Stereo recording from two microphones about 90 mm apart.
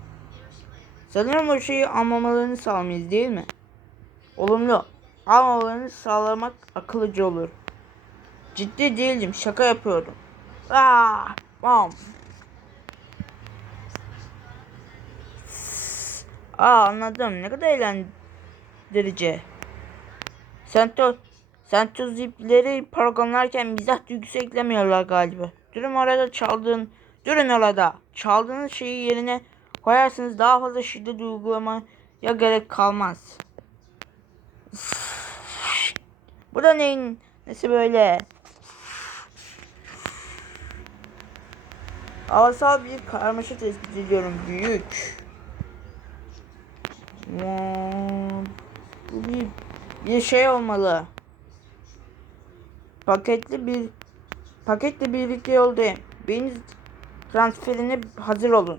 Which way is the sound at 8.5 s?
20° left (ahead or behind).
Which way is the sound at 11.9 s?
40° left (ahead or behind).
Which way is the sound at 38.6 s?
15° left (ahead or behind).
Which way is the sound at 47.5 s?
40° left (ahead or behind).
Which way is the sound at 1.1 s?
20° left (ahead or behind).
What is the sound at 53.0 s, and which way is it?
A woman's voice, 20° left (ahead or behind).